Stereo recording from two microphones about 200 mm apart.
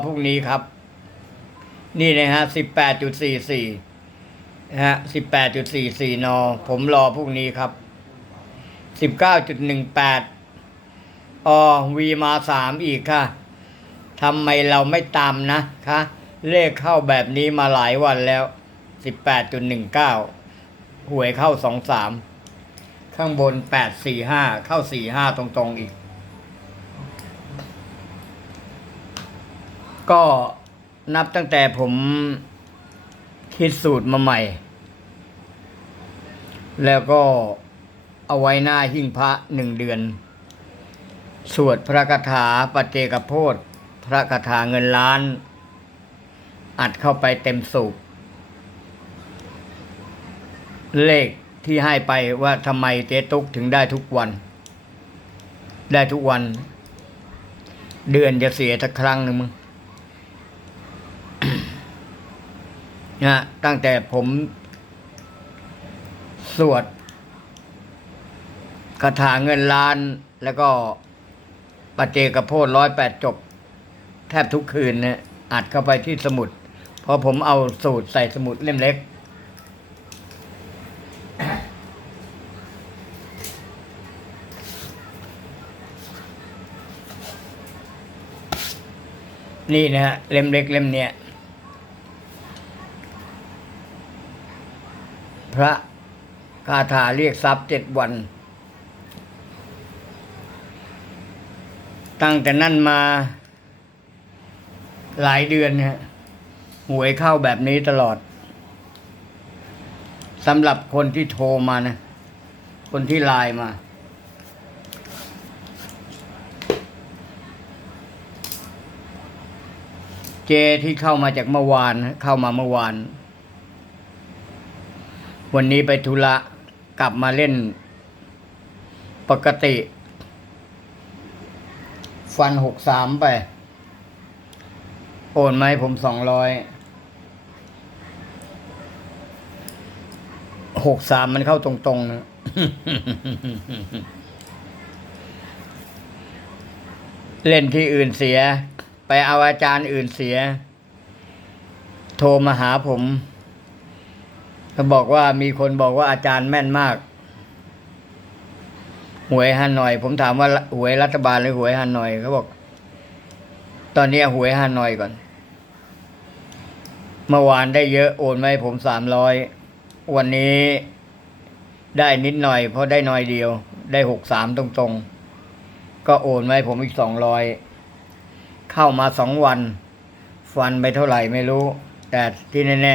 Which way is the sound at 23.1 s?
15° left (ahead or behind).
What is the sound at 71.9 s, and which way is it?
Speech, centre (ahead or behind).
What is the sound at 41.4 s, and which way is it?
Speech, centre (ahead or behind).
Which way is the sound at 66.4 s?
5° left (ahead or behind).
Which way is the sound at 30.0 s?
5° left (ahead or behind).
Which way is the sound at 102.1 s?
5° left (ahead or behind).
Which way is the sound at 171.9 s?
5° right (ahead or behind).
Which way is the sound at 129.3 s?
5° left (ahead or behind).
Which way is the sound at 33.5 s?
10° left (ahead or behind).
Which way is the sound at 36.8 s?
10° left (ahead or behind).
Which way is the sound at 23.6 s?
Centre (ahead or behind).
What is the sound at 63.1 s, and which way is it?
Speech, centre (ahead or behind).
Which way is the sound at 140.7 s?
20° left (ahead or behind).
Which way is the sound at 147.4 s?
5° left (ahead or behind).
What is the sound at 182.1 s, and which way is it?
A man's voice, 5° right (ahead or behind).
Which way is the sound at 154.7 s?
Centre (ahead or behind).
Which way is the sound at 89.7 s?
5° right (ahead or behind).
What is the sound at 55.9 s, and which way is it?
A man's voice, centre (ahead or behind).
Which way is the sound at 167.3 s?
5° right (ahead or behind).